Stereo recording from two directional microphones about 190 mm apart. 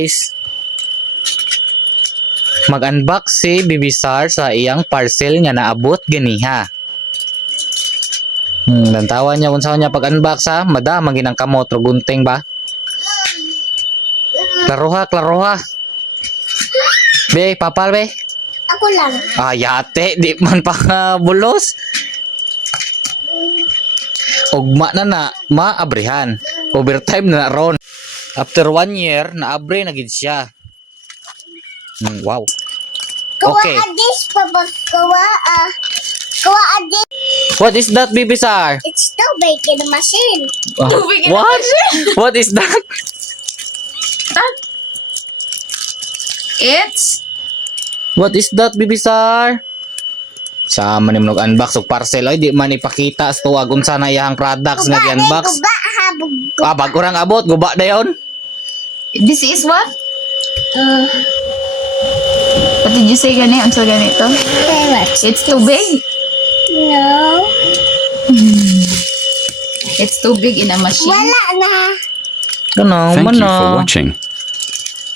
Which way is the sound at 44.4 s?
10° left (ahead or behind).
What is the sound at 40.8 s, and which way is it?
Speech, 25° left (ahead or behind).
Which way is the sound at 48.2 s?
25° right (ahead or behind).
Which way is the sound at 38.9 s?
40° left (ahead or behind).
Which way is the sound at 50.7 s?
20° right (ahead or behind).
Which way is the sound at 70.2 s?
20° left (ahead or behind).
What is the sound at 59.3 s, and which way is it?
A woman's voice, 15° left (ahead or behind).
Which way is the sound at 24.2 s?
25° right (ahead or behind).